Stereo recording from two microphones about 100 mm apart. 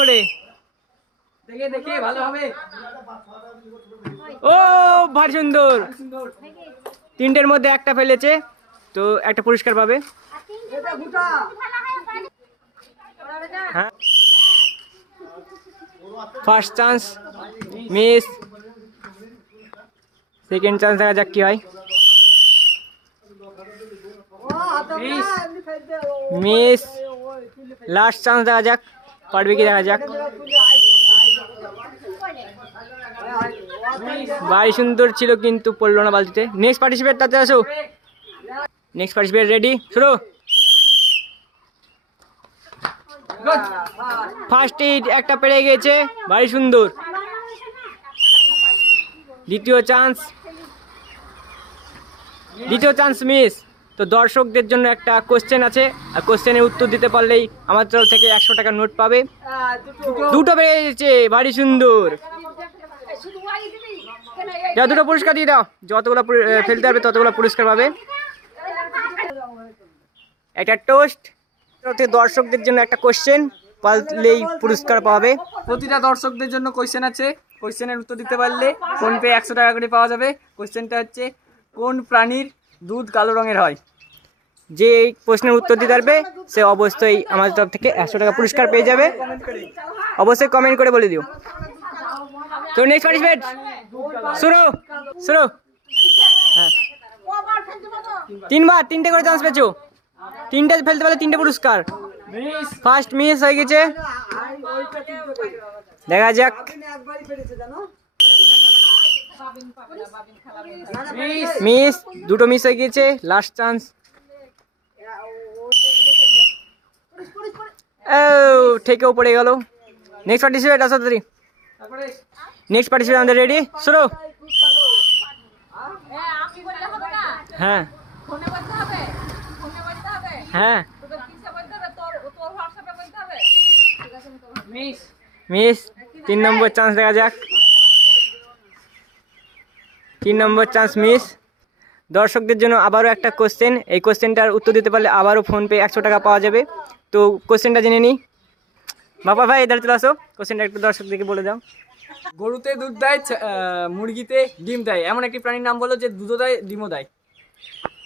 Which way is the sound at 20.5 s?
45° right (ahead or behind).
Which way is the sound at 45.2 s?
65° right (ahead or behind).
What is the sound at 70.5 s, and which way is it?
Speech, 25° right (ahead or behind).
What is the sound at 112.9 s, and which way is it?
Speech, 35° right (ahead or behind).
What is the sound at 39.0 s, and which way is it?
A man's voice, 55° right (ahead or behind).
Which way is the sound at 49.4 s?
55° right (ahead or behind).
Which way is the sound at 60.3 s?
50° right (ahead or behind).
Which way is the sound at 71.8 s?
40° right (ahead or behind).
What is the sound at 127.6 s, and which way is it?
Speech, 60° right (ahead or behind).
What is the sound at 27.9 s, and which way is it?
Speech, 40° right (ahead or behind).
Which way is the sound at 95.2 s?
45° right (ahead or behind).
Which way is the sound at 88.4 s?
35° right (ahead or behind).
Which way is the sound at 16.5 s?
65° right (ahead or behind).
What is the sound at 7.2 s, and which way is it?
Speech, 80° right.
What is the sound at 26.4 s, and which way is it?
Speech, 45° right (ahead or behind).